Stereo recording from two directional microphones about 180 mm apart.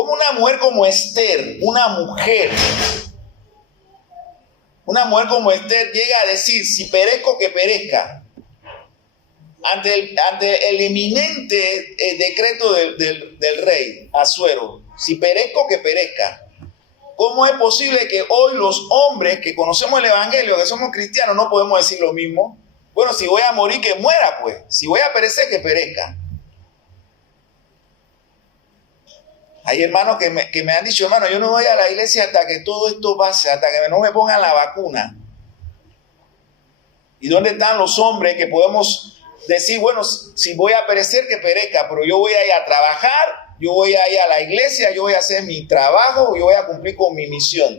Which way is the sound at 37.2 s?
30° left (ahead or behind).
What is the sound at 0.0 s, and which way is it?
A man's voice, 25° left (ahead or behind).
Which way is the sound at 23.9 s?
30° left (ahead or behind).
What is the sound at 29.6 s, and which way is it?
A man's voice, 30° left (ahead or behind).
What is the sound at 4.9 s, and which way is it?
A man's voice, 25° left (ahead or behind).